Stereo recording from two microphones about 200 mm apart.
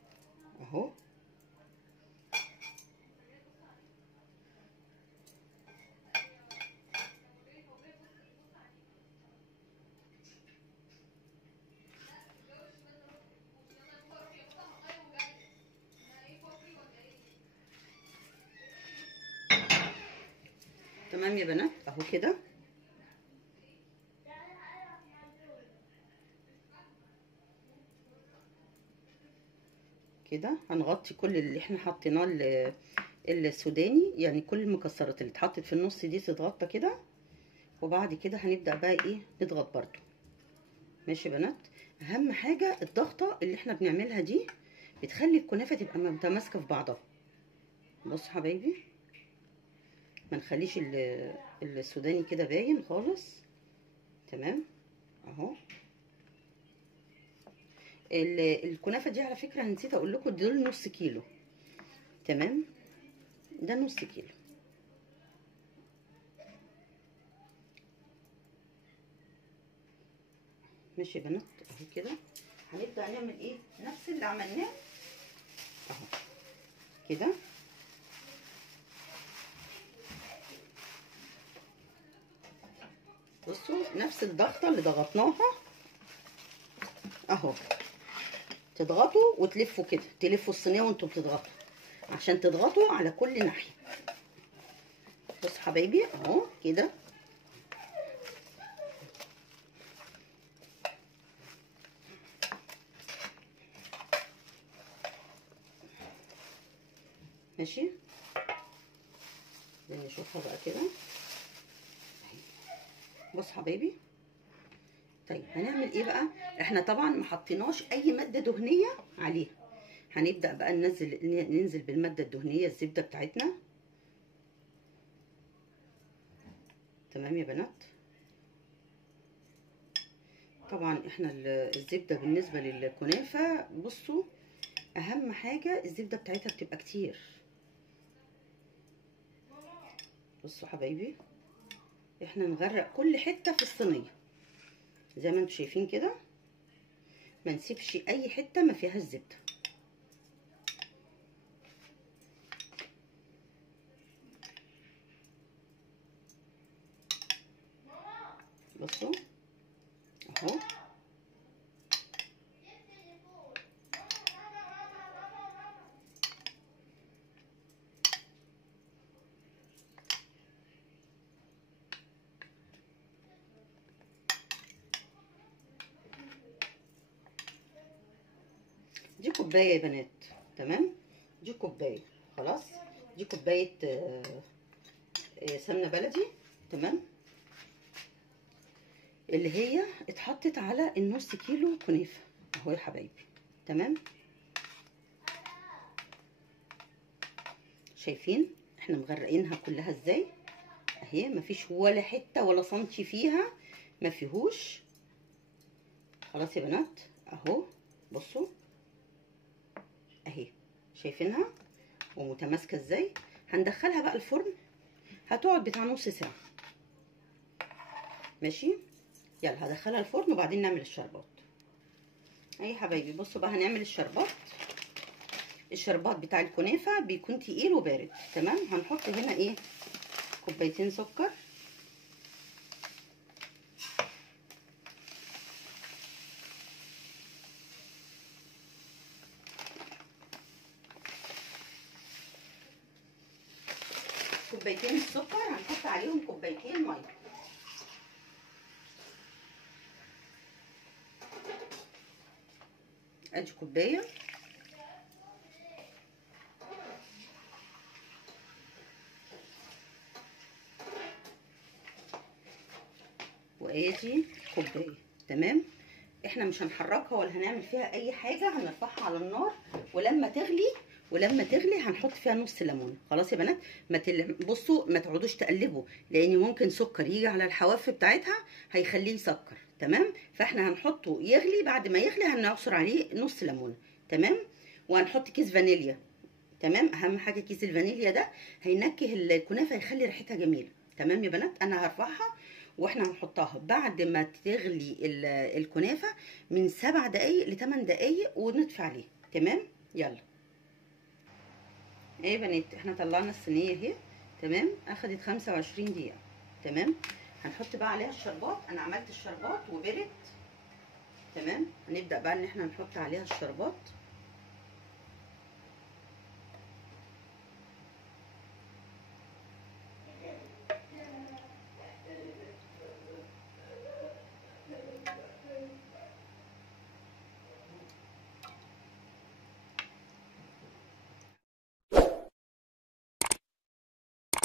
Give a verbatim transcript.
Oh. تمام يا بنات اهو كده. كده هنغطي كل اللي احنا حطيناه السوداني، يعني كل المكسرات اللي اتحطت في النص دي تتغطى كده، وبعد كده هنبدا بقى ايه نضغط برده. ماشي يا بنات. اهم حاجه الضغطه اللي احنا بنعملها دي بتخلي الكنافه تبقى متماسكه في بعضها. بصوا حبايبي ما نخليش السوداني كده باين خالص. تمام اهو. الكنافه دي على فكره نسيت اقول لكم دول نص كيلو. تمام ده نص كيلو. ماشي يا بنات اهو كده. هنبدا نعمل ايه نفس اللي عملناه اهو كده. بصوا نفس الضغطه اللي ضغطناها اهو، تضغطوا وتلفوا كده، تلفوا الصينيه وانتم بتضغطوا عشان تضغطوا على كل ناحيه. بصوا حبايبي اهو كده. ماشي نشوفها بقى كده. بص حبايبي طيب هنعمل ايه بقى؟ احنا طبعا ما حطيناش اي ماده دهنيه عليها. هنبدا بقى ننزل ننزل بالماده الدهنيه الزبده بتاعتنا. تمام يا بنات. طبعا احنا الزبده بالنسبه للكنافه بصوا اهم حاجه الزبده بتاعتها بتبقى كتير. بصوا حبايبي احنا نغرق كل حته في الصينيه زي ما انتم شايفين كده، ما نسيبش اي حته ما فيهاش زبده. بصوا اهو دي كوبايه يا بنات. تمام، دي كوبايه خلاص. دي كوبايه سمنه بلدي. تمام، اللي هي اتحطت على النص كيلو كنافه اهو يا حبايبي. تمام، شايفين احنا مغرقينها كلها ازاي اهي، مفيش ولا حته ولا سنتي فيها ما فيهوش. خلاص يا بنات اهو، بصوا اهي شايفينها ومتماسكه ازاي. هندخلها بقى الفرن، هتقعد بتاع نص ساعه. ماشي، يلا هدخلها الفرن وبعدين نعمل الشربات. اهي حبايبي بصوا بقى هنعمل الشربات. الشربات بتاع الكنافه بيكون تقيل وبارد. تمام، هنحط هنا ايه كوبايتين سكر، كوبايتين السكر هنحط عليهم كوبايتين ميه. ادي كوبايه، وادي كوبايه. تمام، احنا مش هنحركها ولا هنعمل فيها اي حاجه، هنرفعها على النار ولما تغلي ولما تغلي هنحط فيها نص ليمونه. خلاص يا بنات، ما تل... بصوا ما تقعدوش تقلبوا لان ممكن سكر يجي على الحواف بتاعتها هيخليه يسكر. تمام، فاحنا هنحطه يغلي، بعد ما يغلي هنعصر عليه نص ليمونه. تمام، وهنحط كيس فانيليا. تمام، اهم حاجه كيس الفانيليا ده هينكه الكنافه، هيخلي ريحتها جميله. تمام يا بنات، انا هرفعها واحنا هنحطها بعد ما تغلي الكنافه من سبع دقايق لتمن دقايق ونطفي عليه. تمام، يلا ايه يا بنات احنا طلعنا الصينيه اهي. تمام، اخدت خمسة وعشرين دقيقه. تمام، هنحط بقى عليها الشربات. انا عملت الشربات وبرد. تمام، هنبدا بقى ان احنا نحط عليها الشربات.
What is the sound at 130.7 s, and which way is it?
Dishes, 50° right (ahead or behind).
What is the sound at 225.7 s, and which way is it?
Speech, 50° right (ahead or behind).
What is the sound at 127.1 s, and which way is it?
Speech, 50° right (ahead or behind).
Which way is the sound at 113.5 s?
50° right (ahead or behind).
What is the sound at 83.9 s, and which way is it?
Speech, 45° right (ahead or behind).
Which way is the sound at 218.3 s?
55° right (ahead or behind).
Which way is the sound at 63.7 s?
50° right (ahead or behind).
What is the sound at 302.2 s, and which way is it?
Speech, 45° right (ahead or behind).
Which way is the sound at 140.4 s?
50° right (ahead or behind).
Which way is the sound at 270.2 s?
35° right (ahead or behind).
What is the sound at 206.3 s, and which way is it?
Speech, 45° right (ahead or behind).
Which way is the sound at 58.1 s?
45° right (ahead or behind).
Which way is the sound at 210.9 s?
40° right (ahead or behind).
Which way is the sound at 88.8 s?
45° right (ahead or behind).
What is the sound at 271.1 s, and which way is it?
Speech, 50° right (ahead or behind).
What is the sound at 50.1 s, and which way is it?
Speech, 50° right (ahead or behind).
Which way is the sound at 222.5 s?
45° right (ahead or behind).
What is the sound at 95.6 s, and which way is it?
Speech, 50° right (ahead or behind).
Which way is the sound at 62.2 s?
55° right (ahead or behind).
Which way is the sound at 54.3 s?
50° right (ahead or behind).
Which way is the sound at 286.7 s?
50° right (ahead or behind).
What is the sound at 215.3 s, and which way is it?
Speech, 50° right (ahead or behind).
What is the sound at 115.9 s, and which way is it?
Speech, 55° right (ahead or behind).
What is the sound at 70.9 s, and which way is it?
Speech, 45° right (ahead or behind).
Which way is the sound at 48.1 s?
50° right (ahead or behind).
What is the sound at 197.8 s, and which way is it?
Speech, 50° right (ahead or behind).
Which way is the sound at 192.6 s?
50° right (ahead or behind).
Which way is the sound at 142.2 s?
50° right (ahead or behind).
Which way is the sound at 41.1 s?
45° right (ahead or behind).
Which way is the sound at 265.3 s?
50° right (ahead or behind).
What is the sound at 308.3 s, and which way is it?
Speech, 55° right (ahead or behind).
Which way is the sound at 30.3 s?
45° right (ahead or behind).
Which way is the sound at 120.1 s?
50° right (ahead or behind).